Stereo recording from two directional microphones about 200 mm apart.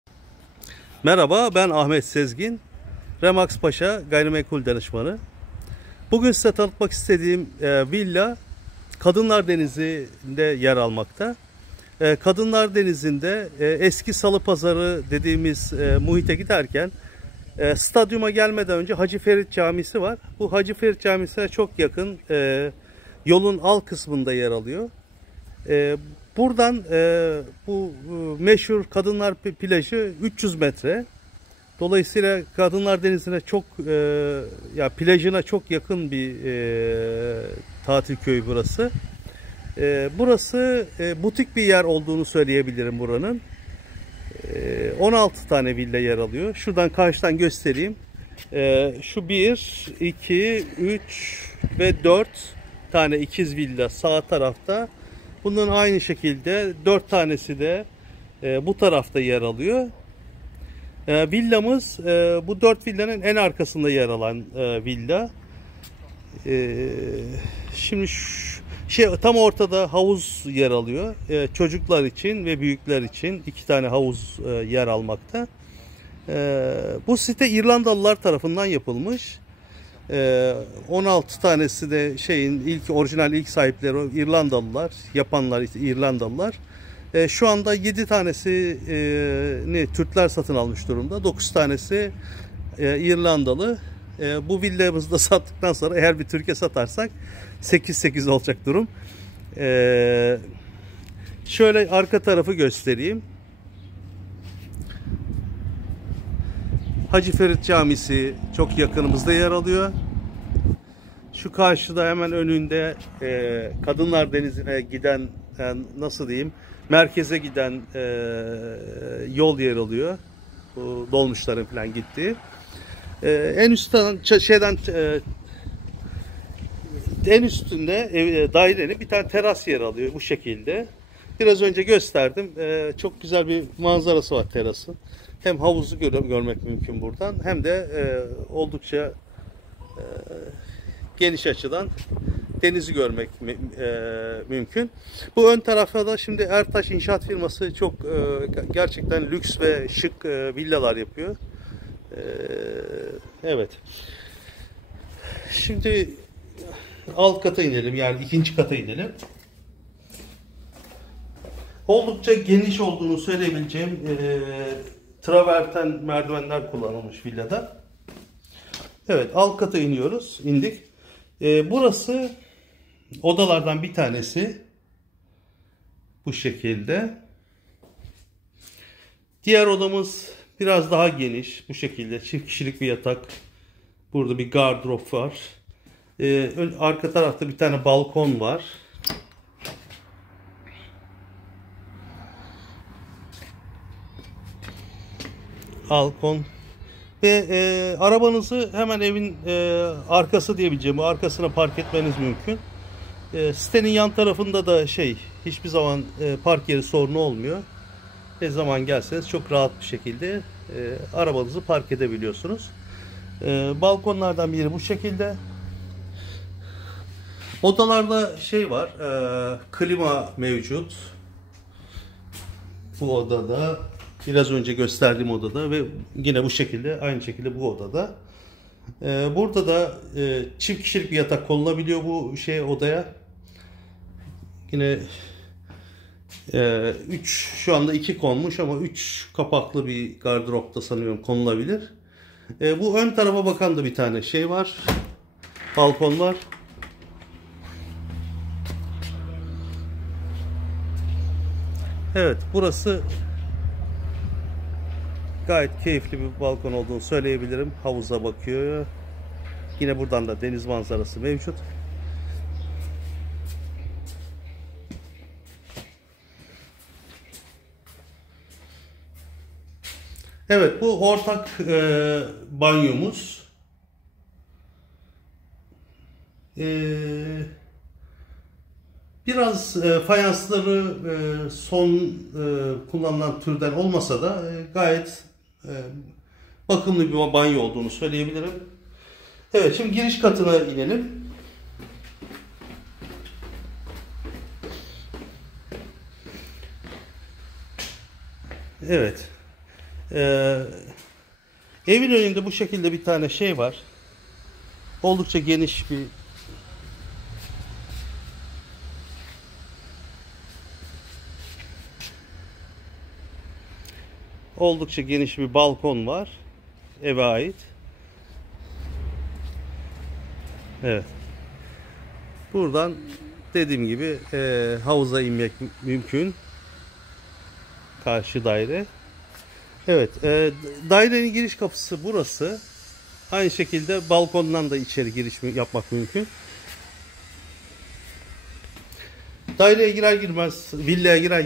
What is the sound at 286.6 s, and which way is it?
A man's voice, 20° right (ahead or behind).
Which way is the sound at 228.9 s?
20° right (ahead or behind).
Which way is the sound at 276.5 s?
10° right (ahead or behind).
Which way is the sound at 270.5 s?
15° right (ahead or behind).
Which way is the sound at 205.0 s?
10° right (ahead or behind).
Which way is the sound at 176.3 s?
10° right (ahead or behind).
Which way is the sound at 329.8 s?
15° right (ahead or behind).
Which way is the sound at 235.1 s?
35° right (ahead or behind).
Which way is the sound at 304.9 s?
15° right (ahead or behind).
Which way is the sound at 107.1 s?
15° right (ahead or behind).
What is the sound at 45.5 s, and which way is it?
Speech, 10° right (ahead or behind).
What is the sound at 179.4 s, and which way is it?
A man's voice, 10° right (ahead or behind).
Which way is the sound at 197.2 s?
15° right (ahead or behind).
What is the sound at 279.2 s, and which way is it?
A man's voice, 15° right (ahead or behind).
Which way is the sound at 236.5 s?
20° right (ahead or behind).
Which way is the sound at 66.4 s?
15° right (ahead or behind).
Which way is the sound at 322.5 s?
15° right (ahead or behind).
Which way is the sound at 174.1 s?
30° right (ahead or behind).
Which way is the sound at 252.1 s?
10° right (ahead or behind).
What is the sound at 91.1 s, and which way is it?
A man's voice, 20° right (ahead or behind).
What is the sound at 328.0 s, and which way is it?
Speech, 10° right (ahead or behind).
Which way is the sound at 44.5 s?
15° right (ahead or behind).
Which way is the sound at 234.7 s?
25° right (ahead or behind).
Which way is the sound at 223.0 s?
30° right (ahead or behind).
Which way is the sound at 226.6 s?
10° right (ahead or behind).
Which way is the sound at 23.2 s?
15° right (ahead or behind).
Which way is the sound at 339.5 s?
20° right (ahead or behind).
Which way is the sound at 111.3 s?
15° right (ahead or behind).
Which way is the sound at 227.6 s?
15° right (ahead or behind).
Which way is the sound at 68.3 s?
15° right (ahead or behind).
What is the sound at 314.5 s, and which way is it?
A man's voice, 10° right (ahead or behind).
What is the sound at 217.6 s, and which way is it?
Speech, 20° right (ahead or behind).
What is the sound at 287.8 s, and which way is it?
A man's voice, 10° right (ahead or behind).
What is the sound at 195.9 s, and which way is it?
A man's voice, 5° right (ahead or behind).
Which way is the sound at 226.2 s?
30° right (ahead or behind).